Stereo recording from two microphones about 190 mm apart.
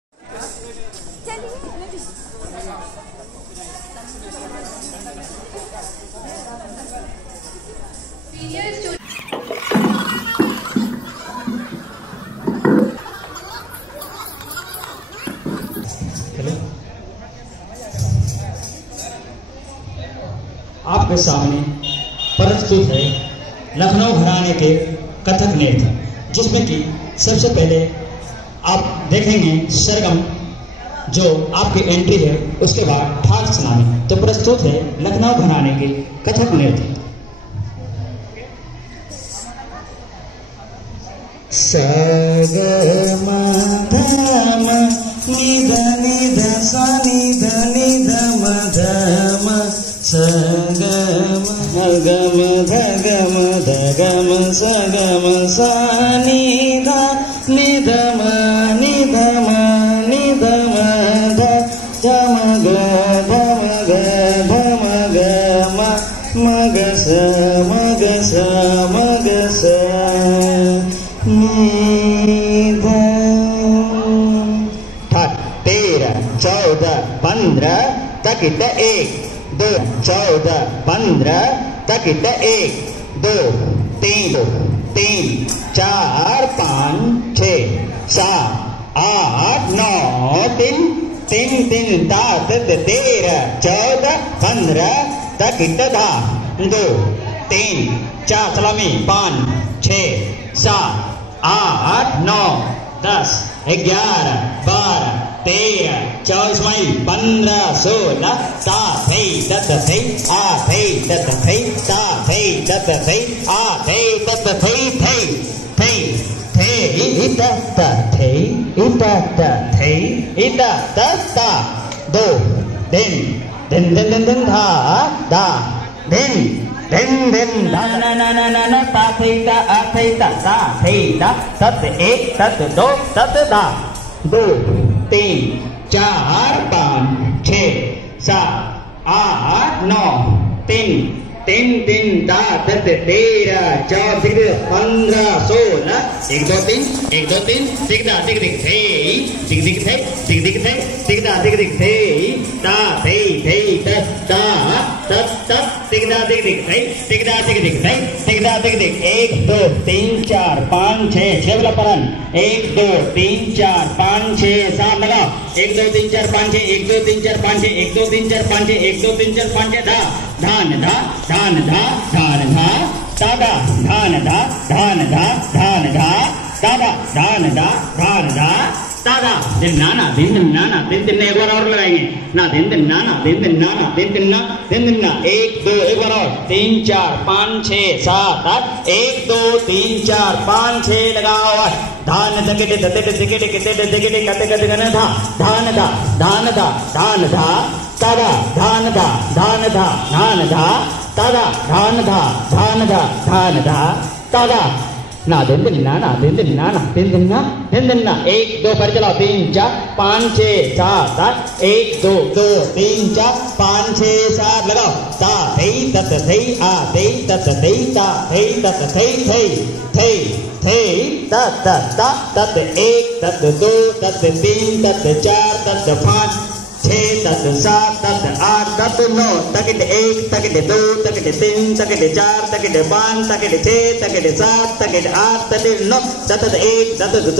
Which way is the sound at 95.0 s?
40° left (ahead or behind).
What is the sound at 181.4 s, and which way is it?
A man's voice, 55° left (ahead or behind).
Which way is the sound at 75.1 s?
45° left (ahead or behind).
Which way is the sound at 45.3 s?
30° left (ahead or behind).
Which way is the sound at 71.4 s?
40° left (ahead or behind).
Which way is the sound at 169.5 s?
60° left (ahead or behind).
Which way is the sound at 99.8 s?
35° left (ahead or behind).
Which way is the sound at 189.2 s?
15° left (ahead or behind).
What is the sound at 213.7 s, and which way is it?
Mantra, 35° left (ahead or behind).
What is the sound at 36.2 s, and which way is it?
Mantra, 45° left (ahead or behind).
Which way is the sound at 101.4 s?
30° left (ahead or behind).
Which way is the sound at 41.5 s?
65° left (ahead or behind).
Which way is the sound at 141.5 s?
65° left (ahead or behind).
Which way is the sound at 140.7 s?
50° left (ahead or behind).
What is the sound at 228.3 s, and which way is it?
A man's voice, 55° left (ahead or behind).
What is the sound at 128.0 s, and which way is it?
Music, 35° right (ahead or behind).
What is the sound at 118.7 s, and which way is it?
A man's voice, 25° left (ahead or behind).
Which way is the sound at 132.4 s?
5° left (ahead or behind).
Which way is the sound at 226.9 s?
40° left (ahead or behind).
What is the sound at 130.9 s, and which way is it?
Speech, 15° right (ahead or behind).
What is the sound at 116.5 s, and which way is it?
A man's voice, 25° left (ahead or behind).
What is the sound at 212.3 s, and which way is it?
Speech, 35° left (ahead or behind).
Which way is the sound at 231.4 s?
90° left.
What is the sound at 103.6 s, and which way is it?
A man's voice, 30° left (ahead or behind).